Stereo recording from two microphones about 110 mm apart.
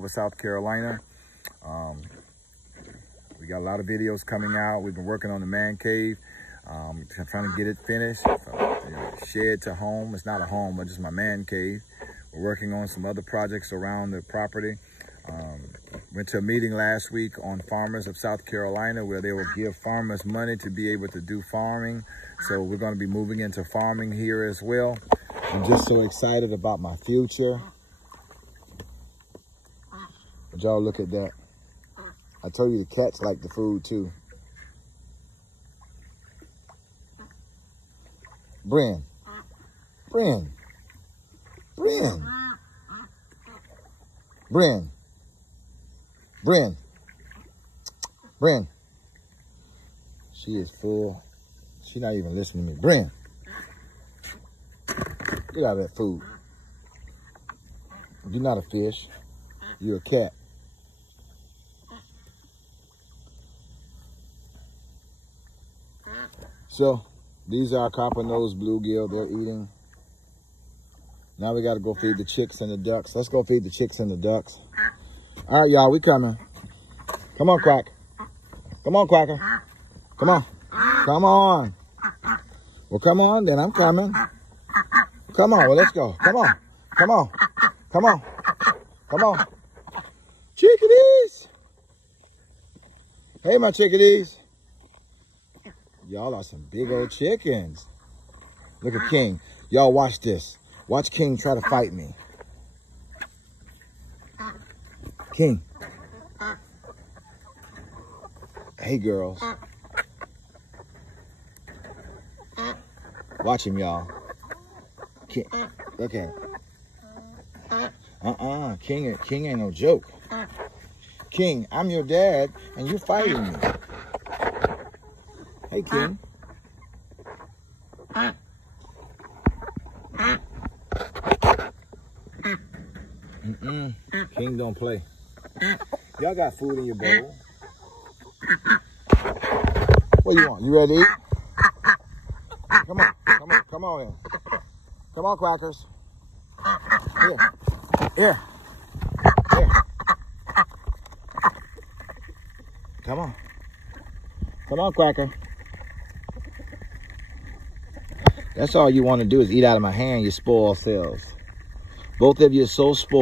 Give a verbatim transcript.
South Carolina. Um, we got a lot of videos coming out. We've been working on the man cave. Um, trying to get it finished. So, you know, shed to home. It's not a home, but just my man cave. We're working on some other projects around the property. Um, went to a meeting last week on farmers of South Carolina where they will give farmers money to be able to do farming. So we're going to be moving into farming here as well. I'm just so excited about my future. But y'all look at that. I told you the cats like the food too. Bren. Bren. Bren. Bren. Bren. Bren. She is full. She's not even listening to me. Bren. Get out of that food. You're not a fish. You're a cat. So, these are our copper-nosed bluegill. They're eating. Now we got to go feed the chicks and the ducks. Let's go feed the chicks and the ducks. All right, y'all, we coming. Come on, Quack. Come on, Quacker. Come on. Come on. Well, come on, then I'm coming. Come on, well, let's go. Come on. Come on. Come on. Come on. Chickadees. Hey, my chickadees. Y'all are some big old chickens. Look at King. Y'all watch this. Watch King try to fight me. King. Hey, girls. Watch him, y'all. King. Look at him. Uh-uh. King, King ain't no joke. King, I'm your dad, and you're fighting me. Hey, King. Mm-mm. King don't play. Y'all got food in your bowl. What do you want? You ready to eat? Come on. Come on. Come on in. Come on, Quackers. Here. Here. Here. Come on. Come on, Quacker. That's all you want to do is eat out of my hand, you spoil selves. Both of you are so spoiled.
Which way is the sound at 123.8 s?
20° left (ahead or behind).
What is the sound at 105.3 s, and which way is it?
Dog, 25° right (ahead or behind).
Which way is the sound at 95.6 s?
30° right (ahead or behind).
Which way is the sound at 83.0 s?
50° left (ahead or behind).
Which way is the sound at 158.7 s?
70° right (ahead or behind).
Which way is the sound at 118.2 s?
65° left (ahead or behind).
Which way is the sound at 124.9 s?
20° right (ahead or behind).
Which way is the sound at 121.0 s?
20° right (ahead or behind).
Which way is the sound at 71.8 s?
25° right (ahead or behind).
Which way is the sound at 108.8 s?
30° right (ahead or behind).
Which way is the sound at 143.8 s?
20° right (ahead or behind).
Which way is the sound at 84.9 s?
25° left (ahead or behind).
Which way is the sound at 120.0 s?
20° right (ahead or behind).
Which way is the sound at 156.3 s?
25° left (ahead or behind).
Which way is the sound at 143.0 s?
25° left (ahead or behind).